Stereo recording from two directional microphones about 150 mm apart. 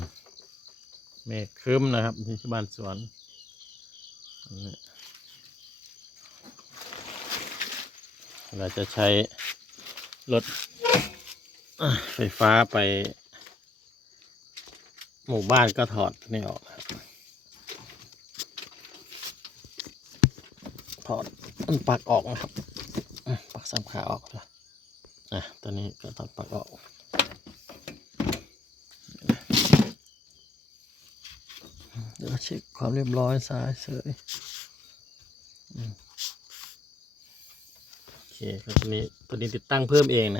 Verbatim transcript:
เมฆครึ้มนะครับที่บ้านสวนเราจะใช้รถไฟฟ้าไปหมู่บ้านก็ถอดนี่ออกถอดต้นปลั๊กออกนะครับปลั๊กสามขาออกนะอ่ะตอนนี้ก็ถอดปลั๊กออกเดี๋ยวเช็คความเรียบร้อยสายเสยโอเคครับตัวนี้ตัวนี้ติดตั้งเพิ่มเองนะ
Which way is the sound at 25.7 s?
10° right (ahead or behind).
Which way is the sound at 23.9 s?
20° right (ahead or behind).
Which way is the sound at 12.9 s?
15° right (ahead or behind).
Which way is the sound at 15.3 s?
15° right (ahead or behind).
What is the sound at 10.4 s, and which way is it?
Speech, 10° left (ahead or behind).